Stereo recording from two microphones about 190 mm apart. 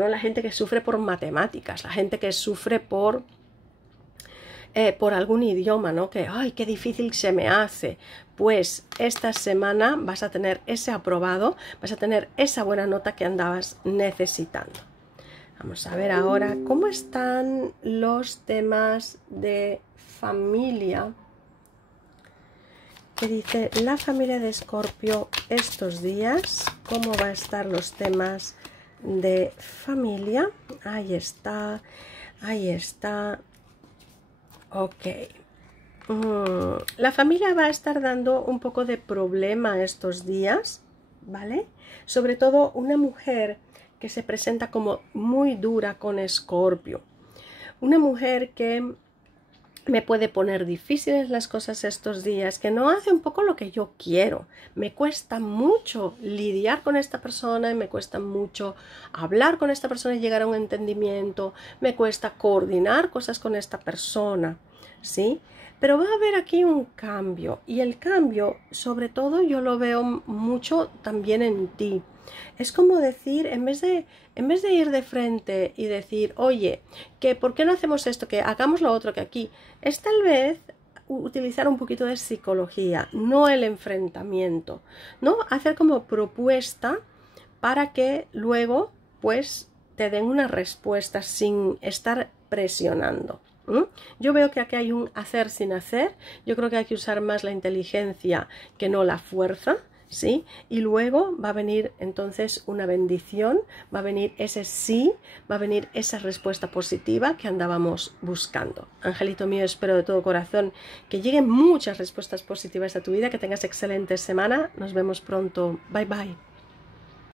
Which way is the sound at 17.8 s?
35° right (ahead or behind).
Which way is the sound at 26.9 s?
Centre (ahead or behind).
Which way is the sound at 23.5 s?
15° left (ahead or behind).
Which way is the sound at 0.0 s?
5° left (ahead or behind).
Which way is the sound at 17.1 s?
10° right (ahead or behind).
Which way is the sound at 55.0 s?
5° right (ahead or behind).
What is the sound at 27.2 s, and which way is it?
Speech, 15° left (ahead or behind).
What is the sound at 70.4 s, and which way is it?
A woman's voice, centre (ahead or behind).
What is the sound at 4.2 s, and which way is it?
Speech, 10° left (ahead or behind).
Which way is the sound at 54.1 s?
5° left (ahead or behind).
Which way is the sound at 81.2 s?
10° right (ahead or behind).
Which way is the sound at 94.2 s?
10° left (ahead or behind).